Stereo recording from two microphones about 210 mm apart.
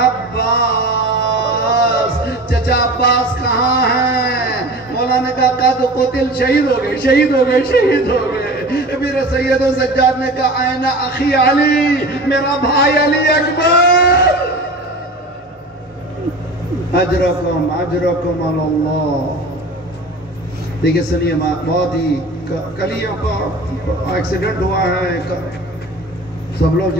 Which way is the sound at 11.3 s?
50° left (ahead or behind).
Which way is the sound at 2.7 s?
50° left (ahead or behind).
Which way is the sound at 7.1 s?
50° left (ahead or behind).